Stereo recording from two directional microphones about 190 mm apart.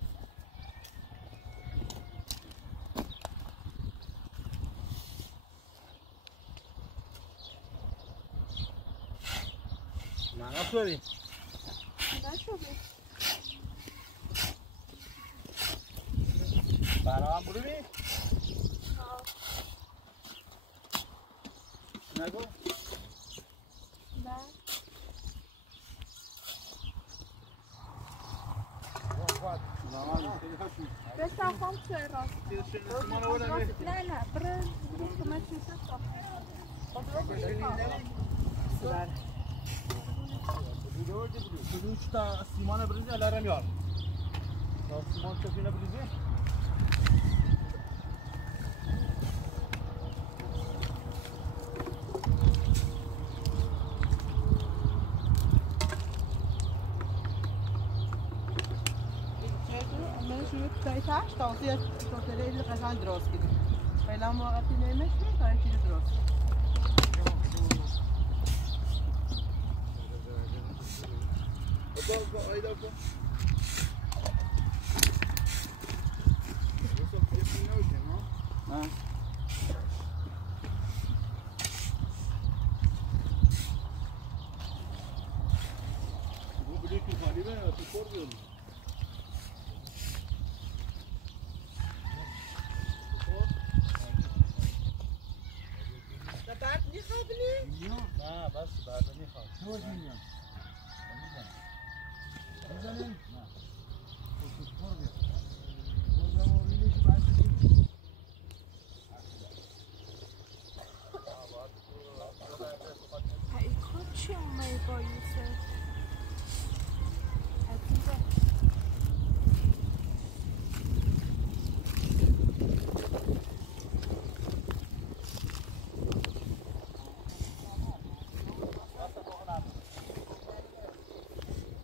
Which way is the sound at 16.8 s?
10° right (ahead or behind).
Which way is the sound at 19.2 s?
25° right (ahead or behind).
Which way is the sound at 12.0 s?
10° right (ahead or behind).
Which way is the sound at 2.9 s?
25° right (ahead or behind).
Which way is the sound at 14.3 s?
15° right (ahead or behind).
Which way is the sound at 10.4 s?
Centre (ahead or behind).